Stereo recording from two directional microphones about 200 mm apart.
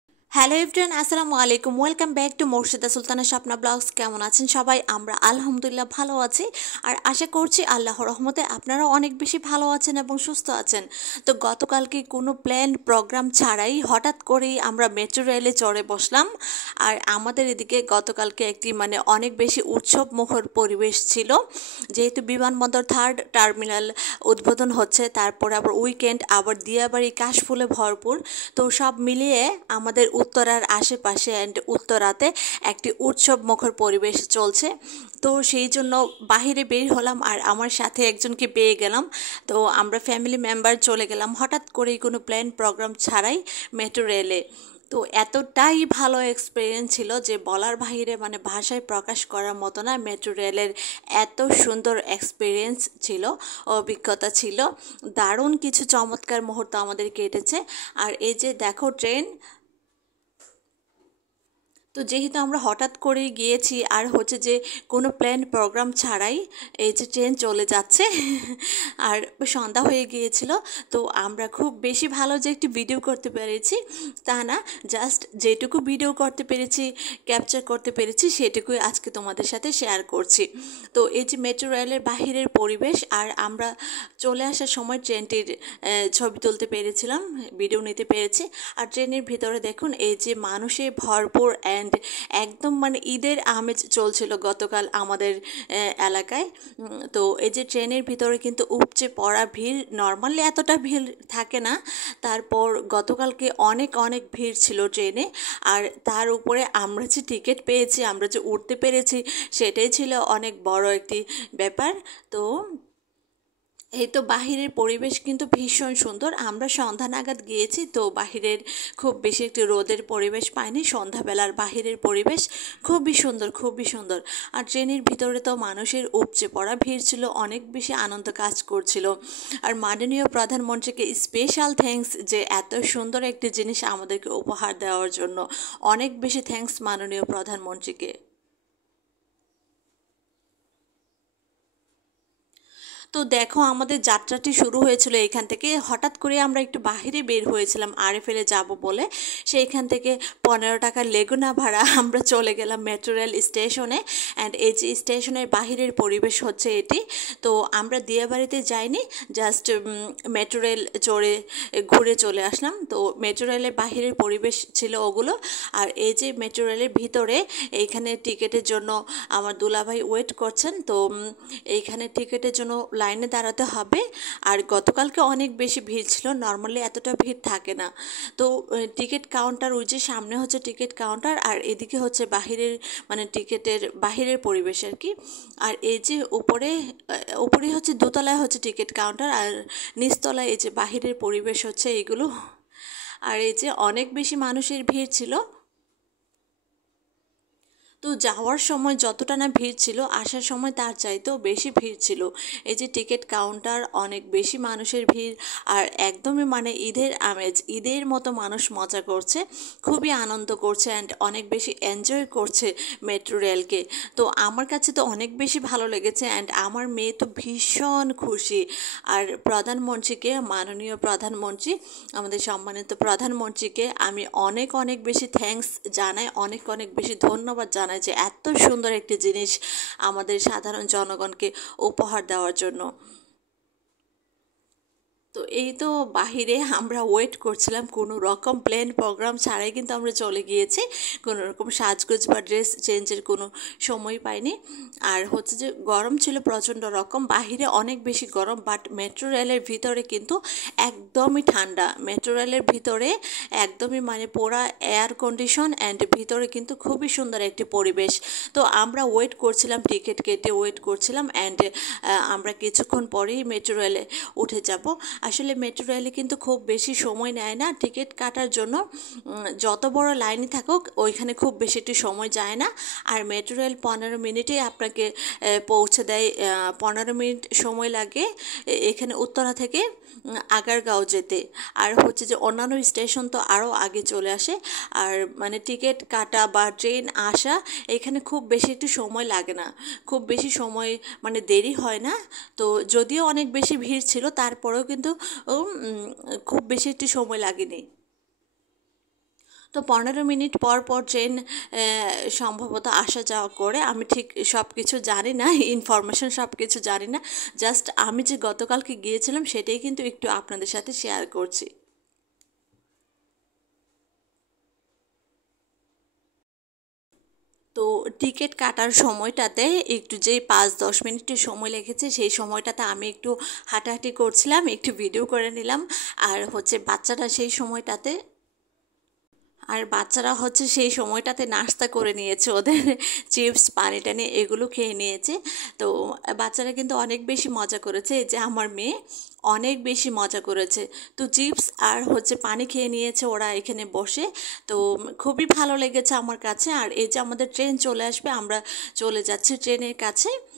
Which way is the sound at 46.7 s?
40° right (ahead or behind).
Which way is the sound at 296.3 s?
40° right (ahead or behind).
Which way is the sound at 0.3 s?
40° right (ahead or behind).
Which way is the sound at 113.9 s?
35° right (ahead or behind).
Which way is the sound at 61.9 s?
35° right (ahead or behind).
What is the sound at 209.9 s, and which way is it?
A woman's voice, 40° right (ahead or behind).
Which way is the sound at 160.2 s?
40° right (ahead or behind).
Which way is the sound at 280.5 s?
40° right (ahead or behind).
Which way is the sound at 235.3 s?
35° right (ahead or behind).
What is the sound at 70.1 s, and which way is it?
A woman's voice, 40° right (ahead or behind).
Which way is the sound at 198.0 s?
35° right (ahead or behind).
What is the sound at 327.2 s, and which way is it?
A woman's voice, 40° right (ahead or behind).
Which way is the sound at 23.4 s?
45° right (ahead or behind).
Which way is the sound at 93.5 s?
40° right (ahead or behind).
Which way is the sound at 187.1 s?
35° right (ahead or behind).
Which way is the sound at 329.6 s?
40° right (ahead or behind).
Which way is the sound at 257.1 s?
40° right (ahead or behind).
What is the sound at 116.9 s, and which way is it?
Speech, 40° right (ahead or behind).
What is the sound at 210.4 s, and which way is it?
Speech, 35° right (ahead or behind).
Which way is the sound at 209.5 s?
25° right (ahead or behind).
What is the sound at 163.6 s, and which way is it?
Speech, 35° right (ahead or behind).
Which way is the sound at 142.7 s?
35° right (ahead or behind).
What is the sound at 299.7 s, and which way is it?
Speech, 35° right (ahead or behind).